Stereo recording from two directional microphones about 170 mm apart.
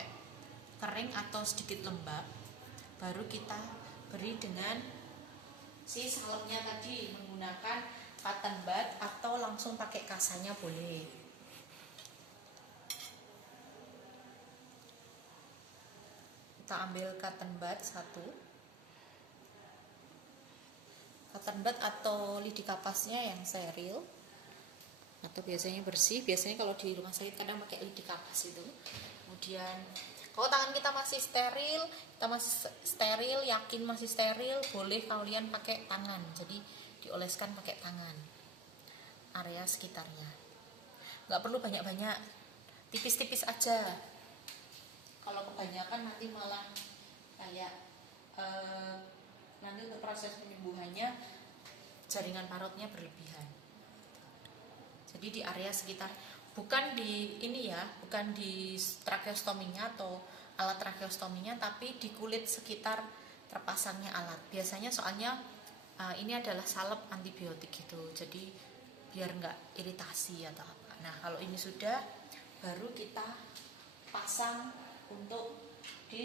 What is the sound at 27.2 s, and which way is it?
A woman's voice, 30° right (ahead or behind).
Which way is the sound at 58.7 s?
Centre (ahead or behind).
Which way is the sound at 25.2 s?
50° right (ahead or behind).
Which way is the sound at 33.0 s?
30° left (ahead or behind).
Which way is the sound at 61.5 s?
Centre (ahead or behind).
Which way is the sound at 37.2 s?
30° left (ahead or behind).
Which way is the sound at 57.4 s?
Centre (ahead or behind).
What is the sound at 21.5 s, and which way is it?
A woman's voice, 30° right (ahead or behind).